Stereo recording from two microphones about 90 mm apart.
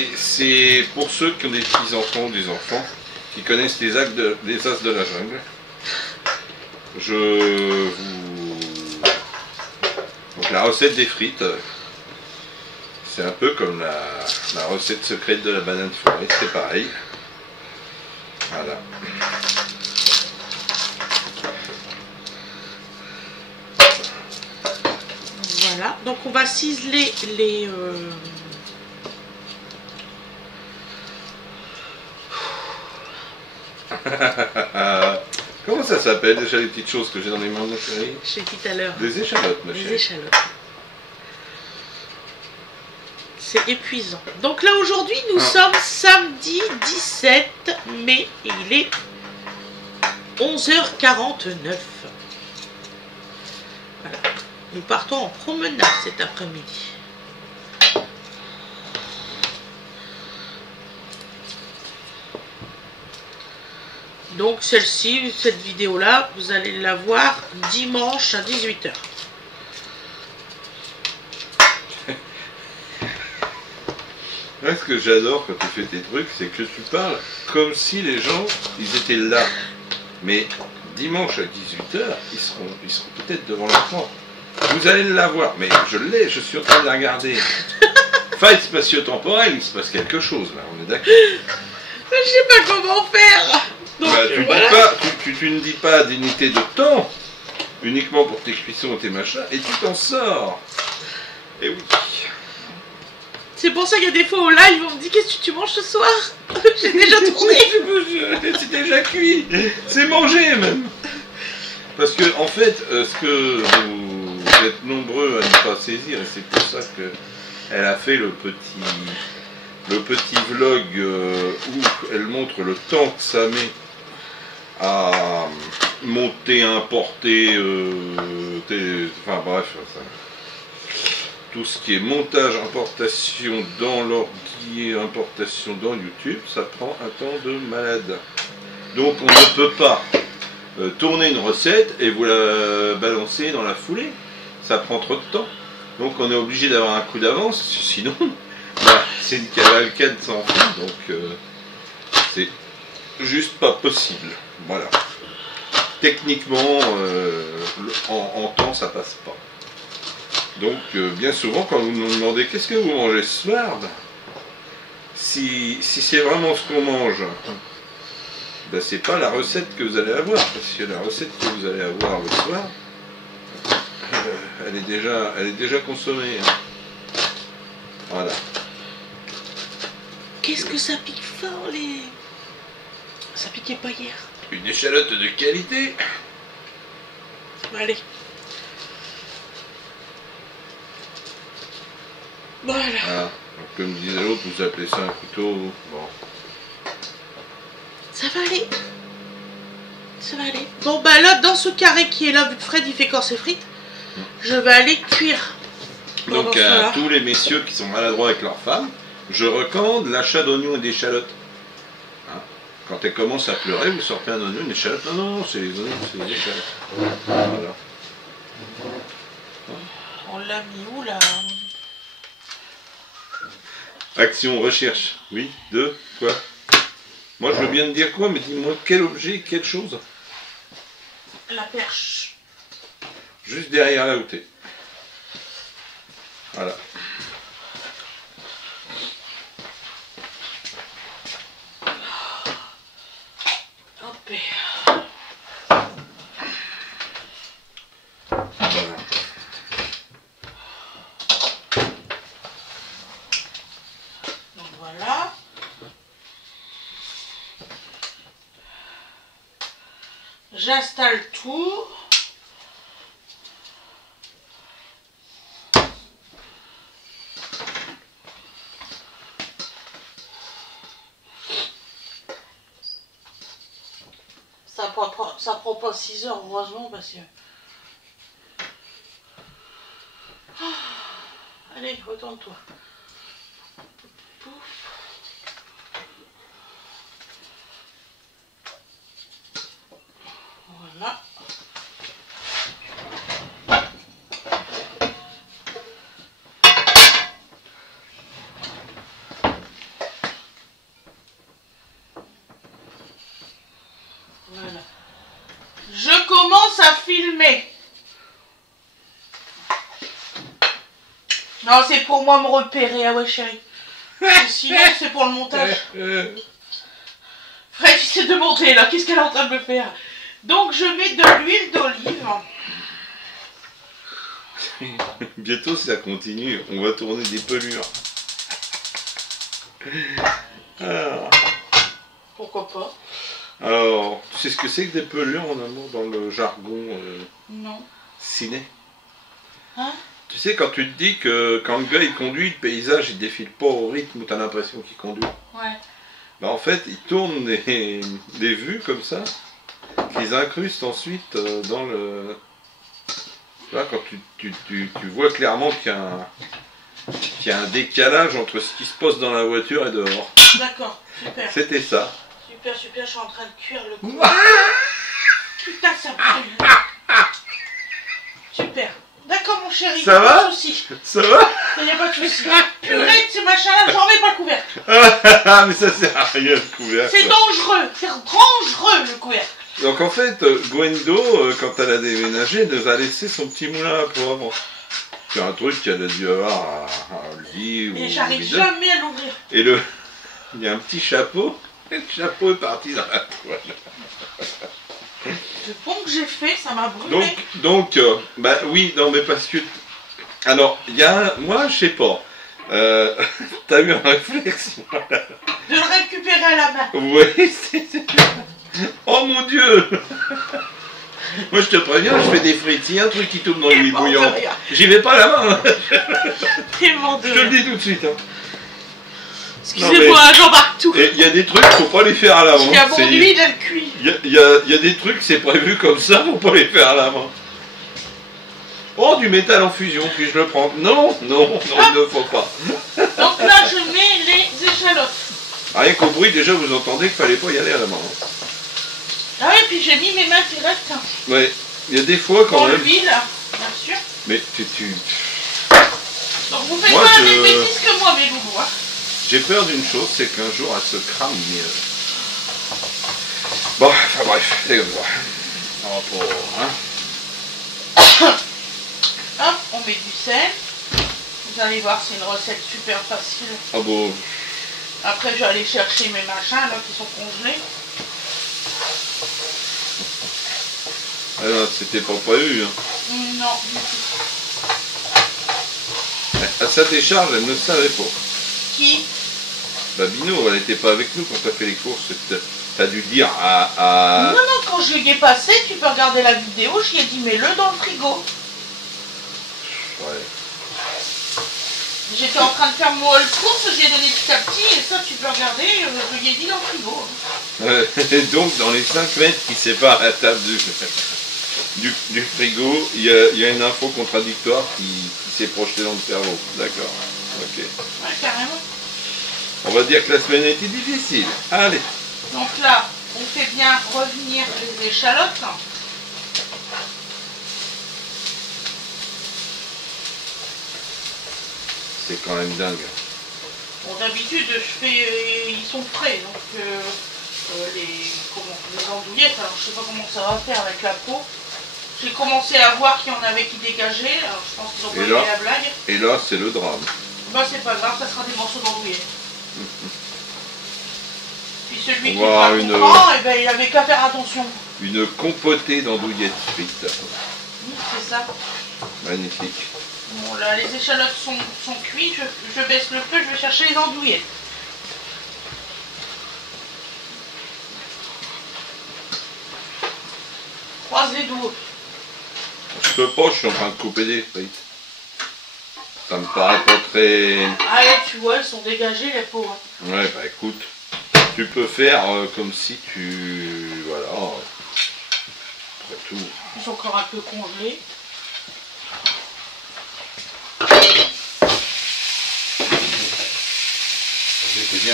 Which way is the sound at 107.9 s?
20° right (ahead or behind).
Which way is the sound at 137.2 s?
Centre (ahead or behind).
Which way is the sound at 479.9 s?
20° right (ahead or behind).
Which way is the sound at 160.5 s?
20° right (ahead or behind).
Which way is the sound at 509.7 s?
20° right (ahead or behind).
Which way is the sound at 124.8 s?
20° right (ahead or behind).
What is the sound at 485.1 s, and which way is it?
Speech, 45° left (ahead or behind).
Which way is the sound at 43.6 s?
5° left (ahead or behind).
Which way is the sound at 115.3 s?
5° left (ahead or behind).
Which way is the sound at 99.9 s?
20° right (ahead or behind).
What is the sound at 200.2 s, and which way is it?
A woman's voice, 5° left (ahead or behind).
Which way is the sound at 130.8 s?
20° right (ahead or behind).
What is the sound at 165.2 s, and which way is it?
Speech, 20° right (ahead or behind).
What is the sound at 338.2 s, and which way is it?
Speech, 20° right (ahead or behind).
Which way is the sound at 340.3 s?
20° right (ahead or behind).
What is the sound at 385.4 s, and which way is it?
Speech, 20° right (ahead or behind).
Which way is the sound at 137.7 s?
20° right (ahead or behind).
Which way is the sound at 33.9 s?
20° right (ahead or behind).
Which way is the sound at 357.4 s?
20° right (ahead or behind).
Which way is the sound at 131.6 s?
20° right (ahead or behind).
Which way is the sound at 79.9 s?
20° right (ahead or behind).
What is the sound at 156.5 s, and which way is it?
Speech, 20° right (ahead or behind).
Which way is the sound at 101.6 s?
20° right (ahead or behind).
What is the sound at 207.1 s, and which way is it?
A man's voice, 20° right (ahead or behind).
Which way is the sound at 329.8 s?
20° right (ahead or behind).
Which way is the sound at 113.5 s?
5° left (ahead or behind).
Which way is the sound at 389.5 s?
20° right (ahead or behind).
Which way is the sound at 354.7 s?
20° right (ahead or behind).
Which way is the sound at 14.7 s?
20° right (ahead or behind).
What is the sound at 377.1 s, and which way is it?
A man's voice, 15° left (ahead or behind).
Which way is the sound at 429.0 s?
20° right (ahead or behind).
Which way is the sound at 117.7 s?
20° right (ahead or behind).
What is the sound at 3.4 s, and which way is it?
A man's voice, 20° right (ahead or behind).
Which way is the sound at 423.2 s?
Centre (ahead or behind).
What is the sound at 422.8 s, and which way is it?
Speech, 15° right (ahead or behind).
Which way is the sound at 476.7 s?
20° right (ahead or behind).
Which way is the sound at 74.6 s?
20° right (ahead or behind).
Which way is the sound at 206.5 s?
20° right (ahead or behind).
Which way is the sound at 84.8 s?
20° right (ahead or behind).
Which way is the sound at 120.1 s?
Centre (ahead or behind).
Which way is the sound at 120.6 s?
20° right (ahead or behind).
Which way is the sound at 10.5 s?
20° right (ahead or behind).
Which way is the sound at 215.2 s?
15° right (ahead or behind).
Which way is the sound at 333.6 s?
20° right (ahead or behind).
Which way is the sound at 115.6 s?
20° right (ahead or behind).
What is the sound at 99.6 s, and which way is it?
Speech, 5° left (ahead or behind).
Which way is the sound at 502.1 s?
20° right (ahead or behind).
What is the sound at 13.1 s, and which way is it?
A man's voice, 20° right (ahead or behind).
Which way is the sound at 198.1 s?
5° left (ahead or behind).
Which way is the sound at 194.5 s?
20° right (ahead or behind).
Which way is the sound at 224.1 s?
20° right (ahead or behind).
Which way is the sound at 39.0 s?
20° right (ahead or behind).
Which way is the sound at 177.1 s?
5° left (ahead or behind).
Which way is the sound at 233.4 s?
20° right (ahead or behind).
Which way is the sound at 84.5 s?
5° left (ahead or behind).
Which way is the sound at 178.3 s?
10° left (ahead or behind).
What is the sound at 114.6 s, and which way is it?
Speech, 20° right (ahead or behind).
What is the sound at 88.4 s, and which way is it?
Speech, 15° right (ahead or behind).